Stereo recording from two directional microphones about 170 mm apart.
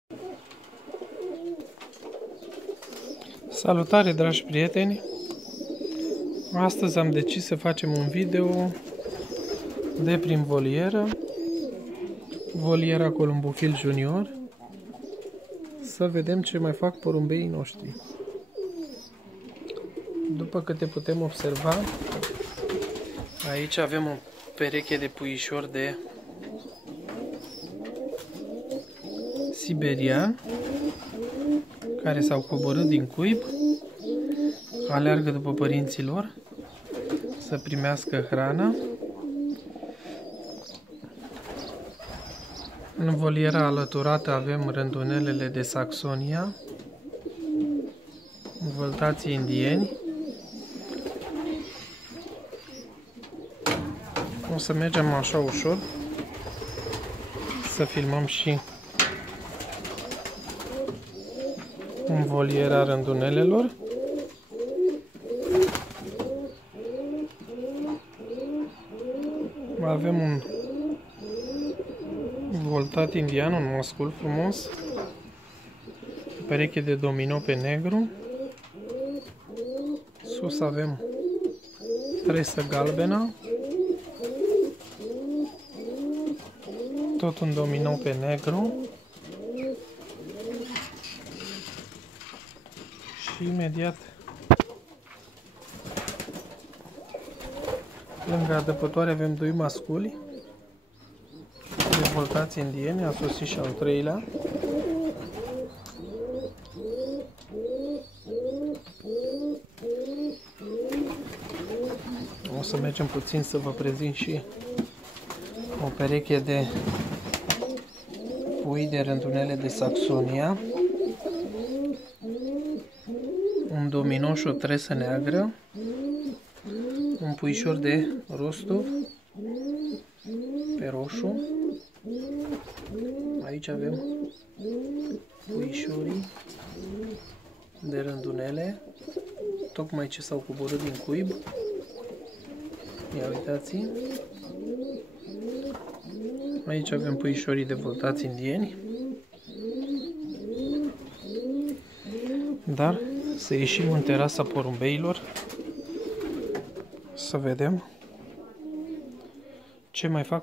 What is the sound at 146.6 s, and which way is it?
Speech, 5° left (ahead or behind).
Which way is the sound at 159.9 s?
5° left (ahead or behind).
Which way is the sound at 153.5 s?
Centre (ahead or behind).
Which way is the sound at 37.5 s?
10° right (ahead or behind).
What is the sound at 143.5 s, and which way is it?
Speech, 5° right (ahead or behind).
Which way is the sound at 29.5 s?
5° left (ahead or behind).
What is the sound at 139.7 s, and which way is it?
Speech, centre (ahead or behind).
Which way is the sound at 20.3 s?
Centre (ahead or behind).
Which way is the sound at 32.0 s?
5° left (ahead or behind).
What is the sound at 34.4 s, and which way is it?
A man's voice, 5° left (ahead or behind).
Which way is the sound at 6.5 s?
Centre (ahead or behind).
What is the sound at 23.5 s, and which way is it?
A man's voice, centre (ahead or behind).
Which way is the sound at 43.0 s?
Centre (ahead or behind).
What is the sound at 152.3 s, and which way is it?
Bird, 5° left (ahead or behind).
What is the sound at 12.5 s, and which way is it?
Speech, 10° right (ahead or behind).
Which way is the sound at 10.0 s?
Centre (ahead or behind).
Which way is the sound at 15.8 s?
15° right (ahead or behind).